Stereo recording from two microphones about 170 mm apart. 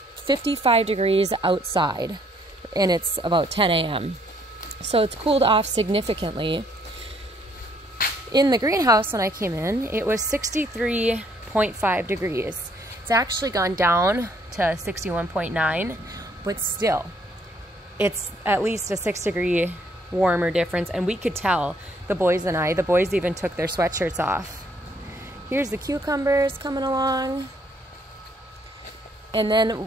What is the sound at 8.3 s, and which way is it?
A woman's voice, 25° right (ahead or behind).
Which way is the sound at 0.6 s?
35° right (ahead or behind).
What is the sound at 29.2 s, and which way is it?
Speech, 25° right (ahead or behind).